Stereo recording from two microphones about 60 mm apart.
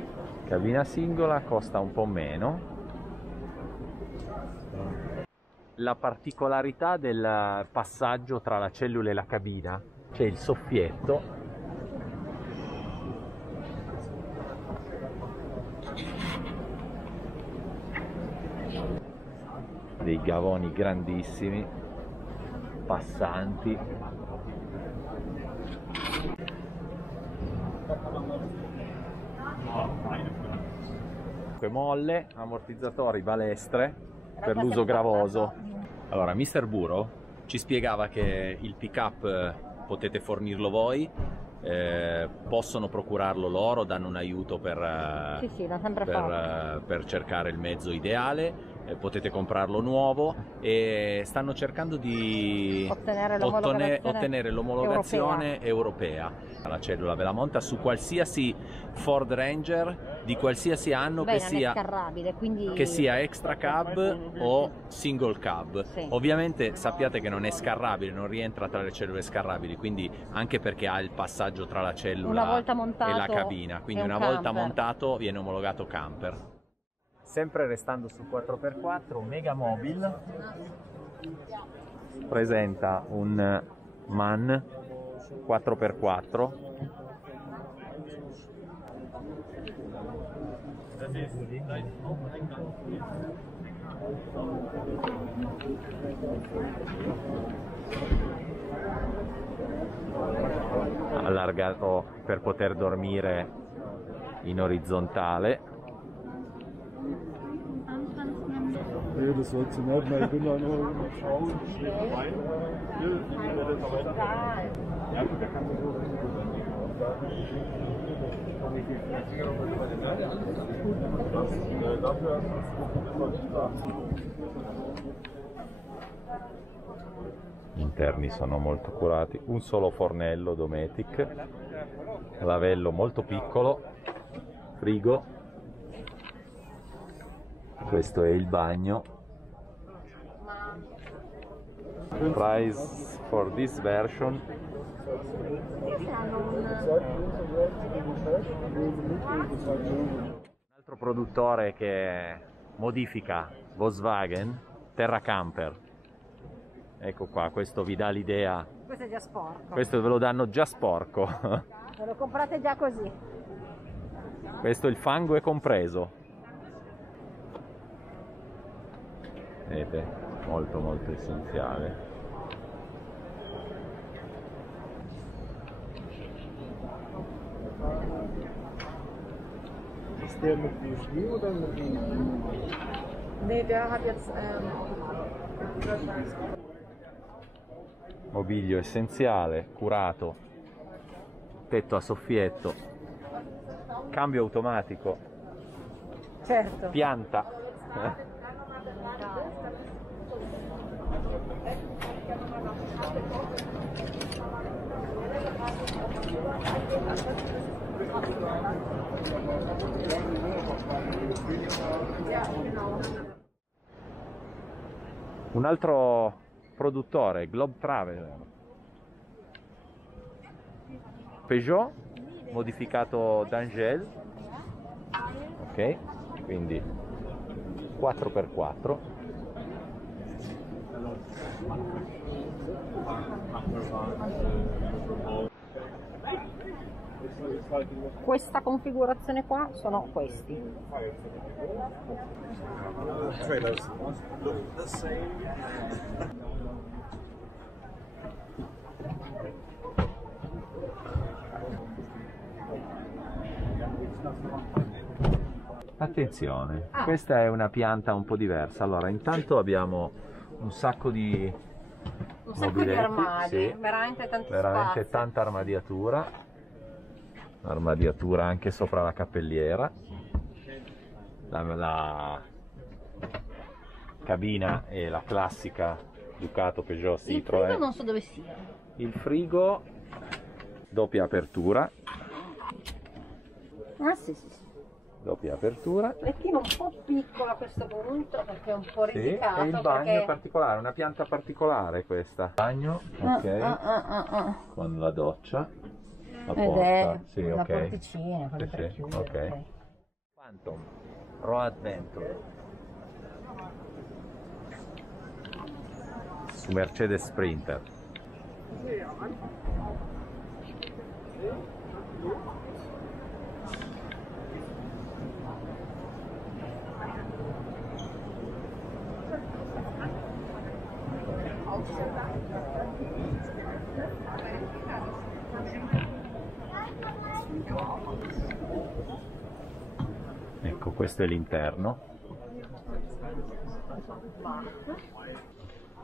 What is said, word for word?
Cabina singola costa un po' meno. La particolarità del passaggio tra la cellula e la cabina, c'è il soffietto dei gavoni grandissimi passanti. Molle, ammortizzatori, balestre per l'uso gravoso. Allora, mister Buro ci spiegava che il pick-up potete fornirlo voi, eh, possono procurarlo loro, danno un aiuto per, sì, sì, per, per cercare il mezzo ideale, eh, potete comprarlo nuovo e stanno cercando di ottenere l'omologazione, ottenere l'omologazione europea. europea. La cellula ve la monta su qualsiasi Ford Ranger di qualsiasi anno, Beh, che, sia, quindi... che sia extra cab o single cab. Sì. Ovviamente sappiate che non è scarrabile, non rientra tra le cellule scarrabili, quindi anche perché ha il passaggio tra la cellula e la cabina, quindi un una camper. volta montato viene omologato camper. Sempre restando su quattro per quattro, Megamobil presenta un MAN quattro per quattro allargato per poter dormire in orizzontale. Das sollst du nicht mehr, ich bin ja nur eine Frau. Gli interni sono molto curati, un solo fornello Dometic, lavello molto piccolo, frigo. Questo è il bagno. Price for this version un altro produttore che modifica Volkswagen, Terra Camper. Ecco qua, questo vi dà l'idea. Questo è già sporco. Questo ve lo danno già sporco. Se lo comprate già così. Questo il fango è compreso. Vedete, molto molto essenziale. Ist der mit W G oder mit W? Nee, der hat jetzt ähm mobilio essenziale, curato, tetto a soffietto, cambio automatico, certo. Pianta. Un altro produttore, Globe Traveler, Peugeot modificato d'Angel, ok, quindi quattro per quattro, questa configurazione qua sono questi. Attenzione, ah. Questa è una pianta un po' diversa. Allora, intanto abbiamo un sacco di un sacco di armadi, sì, veramente tanto veramente spazio. Tanta armadiatura, armadiatura anche sopra la cappelliera. La, la cabina è la classica Ducato, Peugeot, Citroën. Il frigo non so dove sia. Il frigo doppia apertura. Ah sì sì sì. Doppia apertura. Lettino un po' piccola a questo punto perché è un po' risicato. Sì, e il bagno perché... particolare, una pianta particolare questa. Bagno, ok, ah, ah, ah, ah. Con la doccia, la ed porta, è sì, una okay. porticina, sì, per sì, chiudere. Okay. Okay. Phantom Pro Adventure su Mercedes Sprinter. Ecco, questo è l'interno.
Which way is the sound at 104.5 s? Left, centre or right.
Centre.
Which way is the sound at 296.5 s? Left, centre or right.
Right.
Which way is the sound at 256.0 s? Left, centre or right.
Left.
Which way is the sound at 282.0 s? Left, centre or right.
Left.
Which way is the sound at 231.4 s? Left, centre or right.
Right.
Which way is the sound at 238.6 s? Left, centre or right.
Left.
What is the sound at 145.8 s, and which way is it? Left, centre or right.
Speech, right.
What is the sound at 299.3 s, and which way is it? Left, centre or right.
Speech, centre.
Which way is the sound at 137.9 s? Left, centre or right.
Right.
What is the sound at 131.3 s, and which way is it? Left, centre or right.
A man's voice, left.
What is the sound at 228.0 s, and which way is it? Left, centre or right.
A woman's voice, left.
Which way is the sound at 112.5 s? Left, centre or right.
Left.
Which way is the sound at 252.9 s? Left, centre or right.
Right.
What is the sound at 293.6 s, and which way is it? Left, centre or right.
Speech, right.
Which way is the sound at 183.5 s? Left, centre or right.
Right.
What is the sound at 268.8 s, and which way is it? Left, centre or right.
Speech, left.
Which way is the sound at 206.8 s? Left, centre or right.
Left.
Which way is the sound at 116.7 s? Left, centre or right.
Left.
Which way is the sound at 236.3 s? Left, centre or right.
Left.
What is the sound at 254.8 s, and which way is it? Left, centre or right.
Power windows, right.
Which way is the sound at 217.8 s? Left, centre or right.
Centre.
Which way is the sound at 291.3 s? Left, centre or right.
Left.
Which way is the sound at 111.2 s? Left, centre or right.
Right.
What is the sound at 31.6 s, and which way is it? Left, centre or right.
A man's voice, left.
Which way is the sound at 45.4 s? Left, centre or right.
Left.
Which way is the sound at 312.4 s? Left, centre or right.
Left.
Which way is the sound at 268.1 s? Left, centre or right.
Left.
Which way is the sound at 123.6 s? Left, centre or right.
Right.